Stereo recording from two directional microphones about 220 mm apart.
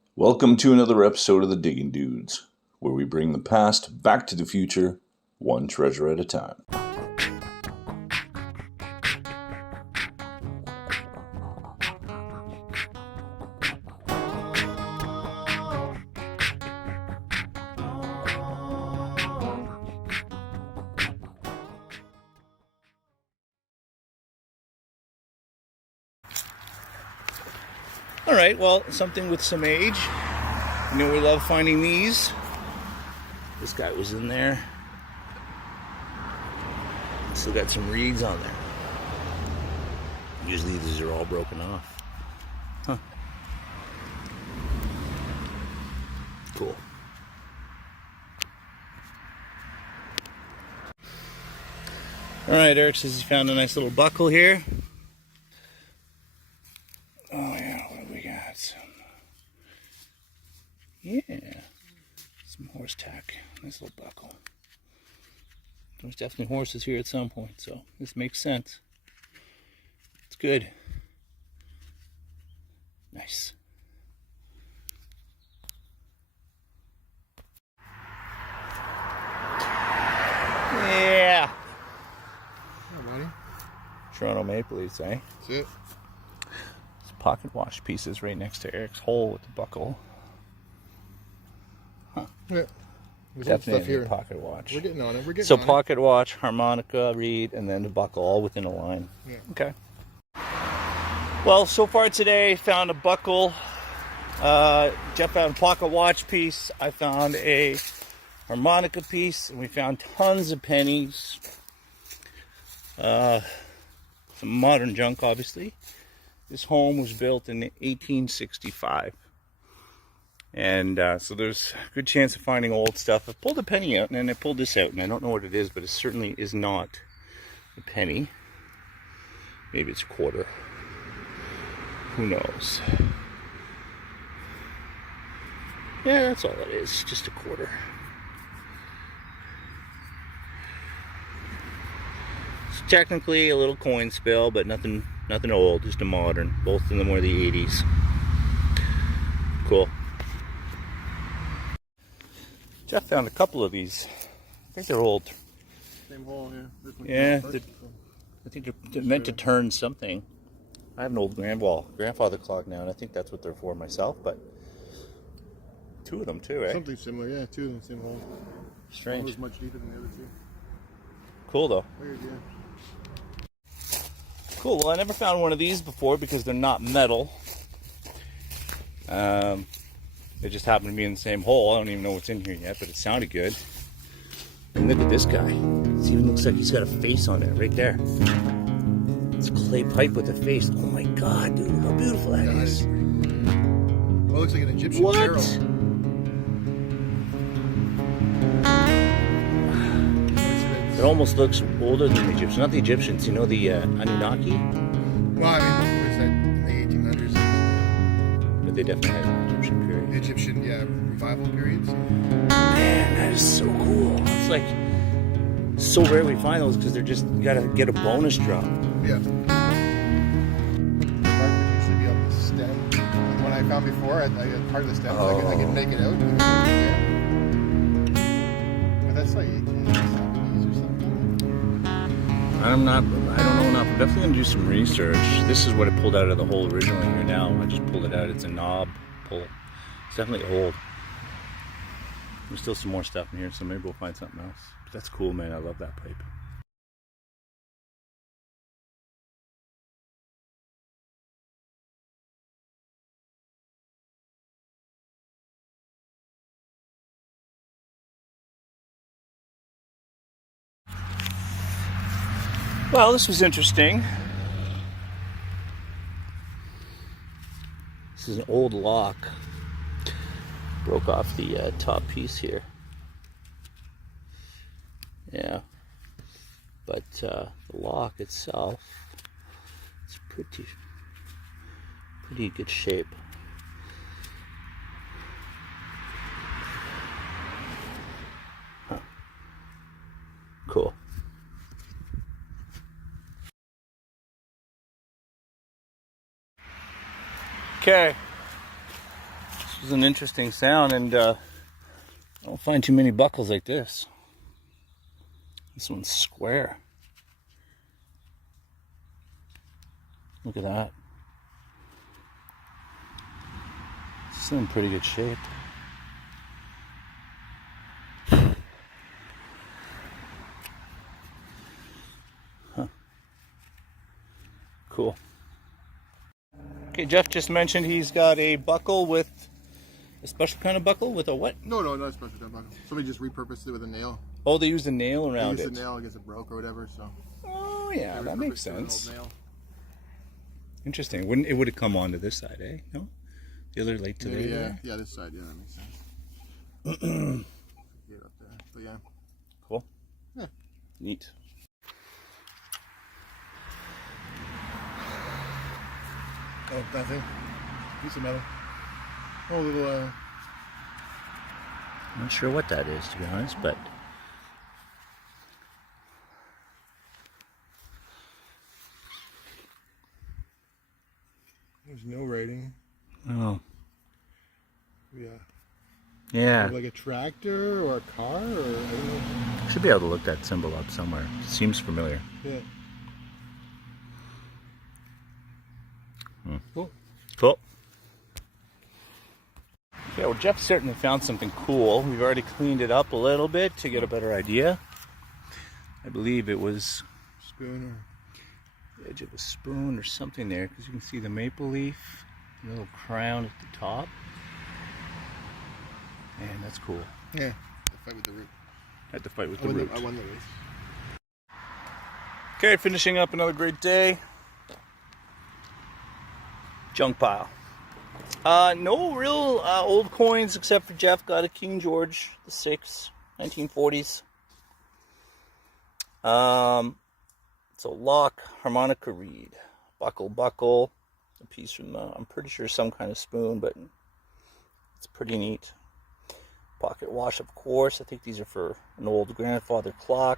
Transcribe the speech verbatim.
Welcome to another episode of the Digging Dudes, where we bring the past back to the future, one treasure at a time. All right, well, something with some age. You know, we love finding these. This guy was in there. Still got some reeds on there. Usually these are all broken off. Huh. Cool. All right, Eric says he found a nice little buckle here. Oh yeah, what do we got? Some, yeah, some horse tack. Nice little buckle. There's definitely horses here at some point, so this makes sense. It's good. Nice. Yeah. Oh, buddy. Toronto Maple Leafs, eh? That's it. Pocket wash pieces right next to Eric's hole with the buckle. Huh. Yeah. Definitely here. Pocket watch. We're getting on it. We're getting so on pocket it. watch, harmonica, reed, and then the buckle all within a line. Yeah. Okay. Well, so far today, found a buckle. Uh, Jeff found a pocket watch piece. I found a harmonica piece, and we found tons of pennies. Uh, some modern junk, obviously. This home was built in eighteen sixty-five. And uh, so there's a good chance of finding old stuff. I pulled a penny out, and then I pulled this out, and I don't know what it is, but it certainly is not a penny. Maybe it's a quarter. Who knows? Yeah, that's all it is, just a quarter. It's technically a little coin spill, but nothing... Nothing old, just a modern. Both of them were the eighties. Cool. Jeff found a couple of these. I think they're old. Same hole, yeah. This one yeah, I think they're, they're meant to turn something. I have an old grand well, grandfather clock now, and I think that's what they're for myself, but two of them too, eh? Something similar, yeah. Two of them, same hole. Strange. One was much deeper than the other two. Cool, though. Weird, yeah. Cool, well I never found one of these before because they're not metal. Um, they just happen to be in the same hole. I don't even know what's in here yet, but it sounded good. And look at this guy. It even looks like he's got a face on it right there. It's a clay pipe with a face. Oh my god, dude, how beautiful that yeah, is. That is well, it looks like an Egyptian what? pharaoh. It almost looks older than the Egyptians. Not the Egyptians, you know, the uh, Anunnaki? Well, I mean, what was that, in the eighteen hundreds? But they definitely had an Egyptian period. Egyptian, yeah, revival periods. Man, that is so cool. It's like, so rare we find those because they're just, you gotta get a bonus drop. Yeah. The bark would usually be on the stem. The one I found before, I, I had part of the stem, oh. so I could, I could make it out. Yeah. But that's like eighteen seventies. I'm not, I don't know enough. I'm definitely going to do some research. This is what I pulled out of the hole originally here now. I just pulled it out. It's a knob pull. It's definitely old. There's still some more stuff in here, so maybe we'll find something else. But that's cool, man. I love that pipe. Well, this was interesting. This is an old lock. Broke off the uh, top piece here. Yeah. But uh, the lock itself, it's pretty, pretty good shape. Huh. Cool. Okay, this was an interesting sound, and uh, I don't find too many buckles like this. This one's square. Look at that. It's in pretty good shape. Huh. Cool. Okay, Jeff just mentioned he's got a buckle with a special kind of buckle with a what? No, no, not a special kind of buckle. Somebody just repurposed it with a nail. Oh, they used a nail around it. They used it. a nail, I guess it broke or whatever, so. Oh, yeah, that makes sense. Interesting. Wouldn't it would have come onto this side, eh? No? The other like to Maybe, there? Yeah, yeah, this side, yeah, that makes sense. Get up there, but yeah. Cool. Yeah. Neat. Oh, nothing. Piece of metal. Oh, little, uh... I'm not sure what that is, to be honest, but... There's no rating. Oh. Yeah. Yeah. Like a tractor or a car, or... I don't know. Should be able to look that symbol up somewhere. It seems familiar. Yeah. Hmm. Cool. Cool. Yeah, well, Jeff certainly found something cool. We've already cleaned it up a little bit to get a better idea. I believe it was spoon or the edge of a spoon or something there, because you can see the maple leaf, the little crown at the top. Man, that's cool. Yeah, the fight with the root. Had to fight with I the root. The, I won the race. Okay, finishing up another great day. Junk pile. Uh, no real uh, old coins except for Jeff got a King George the sixth, nineteen forties. Um, it's a lock harmonica reed, buckle, buckle, a piece from the, I'm pretty sure some kind of spoon, but it's pretty neat. Pocket watch, of course. I think these are for an old grandfather clock.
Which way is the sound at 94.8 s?
55° left (ahead or behind).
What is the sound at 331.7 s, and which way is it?
Speech, 5° left (ahead or behind).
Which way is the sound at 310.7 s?
15° left (ahead or behind).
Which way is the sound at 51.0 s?
15° left (ahead or behind).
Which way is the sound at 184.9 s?
25° left (ahead or behind).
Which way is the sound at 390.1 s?
10° left (ahead or behind).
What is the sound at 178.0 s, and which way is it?
Walk, 40° right (ahead or behind).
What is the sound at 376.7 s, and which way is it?
Speech, 35° left (ahead or behind).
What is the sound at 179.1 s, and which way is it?
Speech, 30° left (ahead or behind).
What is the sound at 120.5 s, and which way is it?
Speech, 5° left (ahead or behind).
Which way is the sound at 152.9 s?
15° left (ahead or behind).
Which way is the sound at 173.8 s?
40° right (ahead or behind).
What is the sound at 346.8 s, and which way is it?
Speech, 20° left (ahead or behind).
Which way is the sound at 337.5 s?
25° left (ahead or behind).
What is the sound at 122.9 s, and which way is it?
Speech, 35° left (ahead or behind).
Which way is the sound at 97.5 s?
30° left (ahead or behind).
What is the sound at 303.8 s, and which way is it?
Speech, 10° left (ahead or behind).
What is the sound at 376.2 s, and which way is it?
Speech, 15° left (ahead or behind).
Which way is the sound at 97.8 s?
10° left (ahead or behind).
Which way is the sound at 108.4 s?
20° left (ahead or behind).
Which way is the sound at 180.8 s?
40° left (ahead or behind).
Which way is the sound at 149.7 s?
25° left (ahead or behind).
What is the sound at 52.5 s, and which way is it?
Speech, 25° left (ahead or behind).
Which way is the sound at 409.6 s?
35° left (ahead or behind).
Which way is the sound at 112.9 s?
40° left (ahead or behind).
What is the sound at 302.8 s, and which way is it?
Speech, 25° left (ahead or behind).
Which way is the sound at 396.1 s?
Centre (ahead or behind).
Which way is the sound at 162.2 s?
20° left (ahead or behind).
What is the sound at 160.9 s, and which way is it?
Speech, 15° left (ahead or behind).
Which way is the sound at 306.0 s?
15° left (ahead or behind).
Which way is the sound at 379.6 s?
15° left (ahead or behind).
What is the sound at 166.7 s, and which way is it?
Speech, 35° left (ahead or behind).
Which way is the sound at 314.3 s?
10° left (ahead or behind).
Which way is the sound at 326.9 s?
5° left (ahead or behind).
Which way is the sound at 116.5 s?
35° left (ahead or behind).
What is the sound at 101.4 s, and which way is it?
Speech, 10° left (ahead or behind).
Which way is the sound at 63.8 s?
50° left (ahead or behind).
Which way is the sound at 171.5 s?
25° left (ahead or behind).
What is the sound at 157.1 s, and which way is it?
Speech, 35° left (ahead or behind).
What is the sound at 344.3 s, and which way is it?
Speech, 30° left (ahead or behind).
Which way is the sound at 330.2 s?
35° left (ahead or behind).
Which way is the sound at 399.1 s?
15° right (ahead or behind).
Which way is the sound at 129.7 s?
25° left (ahead or behind).